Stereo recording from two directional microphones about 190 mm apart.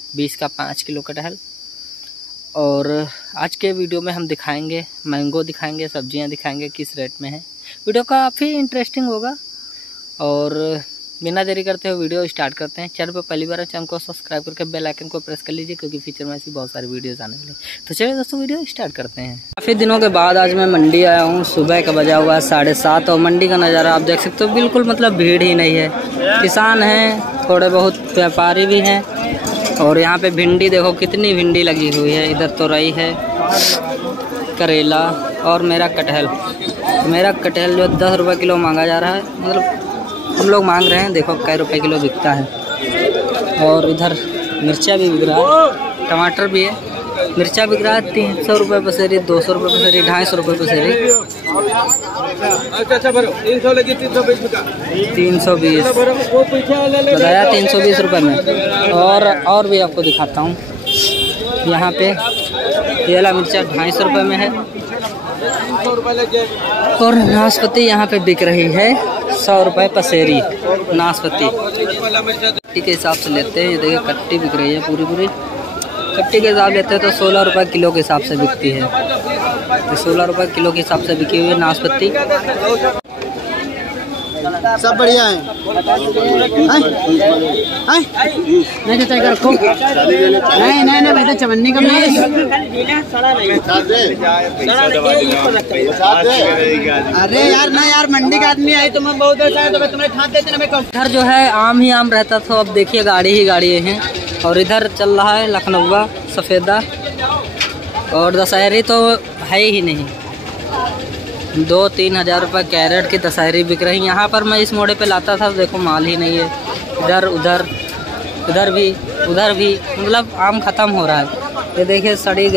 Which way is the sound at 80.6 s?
5° right (ahead or behind).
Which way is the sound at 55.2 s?
10° right (ahead or behind).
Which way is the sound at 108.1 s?
5° left (ahead or behind).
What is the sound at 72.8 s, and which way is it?
Speech, 5° right (ahead or behind).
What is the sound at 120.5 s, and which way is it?
Speech, 20° right (ahead or behind).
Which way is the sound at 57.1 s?
Centre (ahead or behind).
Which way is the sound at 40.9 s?
10° right (ahead or behind).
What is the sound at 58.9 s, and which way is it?
Speech, 30° right (ahead or behind).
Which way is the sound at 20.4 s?
15° right (ahead or behind).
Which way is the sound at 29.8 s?
15° right (ahead or behind).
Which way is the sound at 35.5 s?
10° right (ahead or behind).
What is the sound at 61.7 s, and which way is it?
Speech, 20° right (ahead or behind).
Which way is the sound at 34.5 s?
Centre (ahead or behind).